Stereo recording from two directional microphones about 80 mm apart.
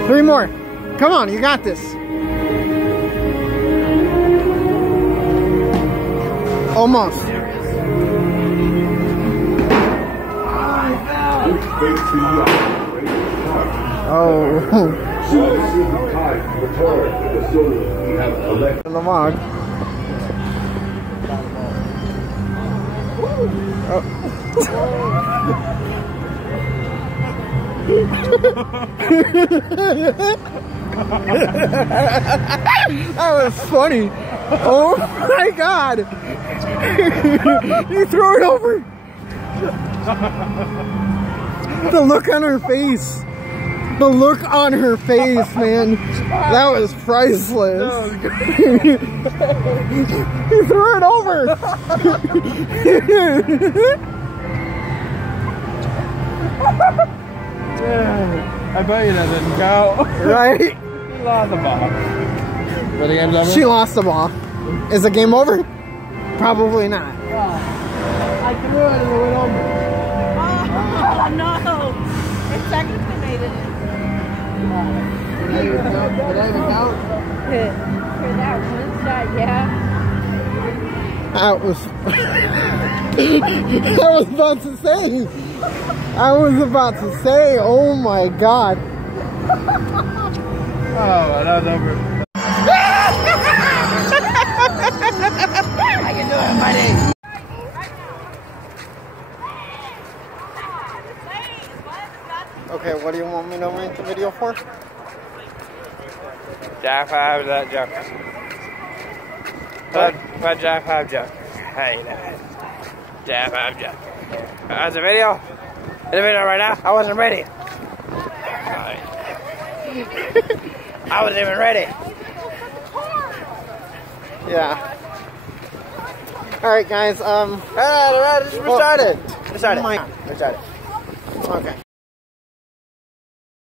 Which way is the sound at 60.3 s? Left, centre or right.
Left.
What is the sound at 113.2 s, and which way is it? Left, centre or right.
Speech, left.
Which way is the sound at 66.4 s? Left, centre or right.
Left.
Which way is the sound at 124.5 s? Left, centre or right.
Centre.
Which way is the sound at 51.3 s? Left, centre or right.
Left.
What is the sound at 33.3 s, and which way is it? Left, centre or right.
Speech, centre.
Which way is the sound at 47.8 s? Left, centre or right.
Left.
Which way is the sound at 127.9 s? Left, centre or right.
Left.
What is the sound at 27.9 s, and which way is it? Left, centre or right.
Speech, left.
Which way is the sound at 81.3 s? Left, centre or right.
Left.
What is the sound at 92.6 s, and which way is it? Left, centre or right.
Music, centre.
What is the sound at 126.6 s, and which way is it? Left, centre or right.
Speech, centre.